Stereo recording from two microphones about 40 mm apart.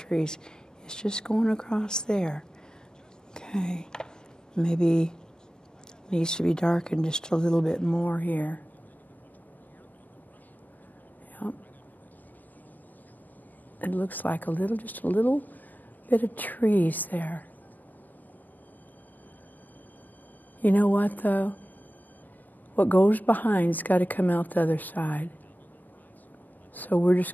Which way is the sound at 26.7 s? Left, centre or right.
Left.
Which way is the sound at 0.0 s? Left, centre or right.
Left.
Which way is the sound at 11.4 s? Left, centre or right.
Left.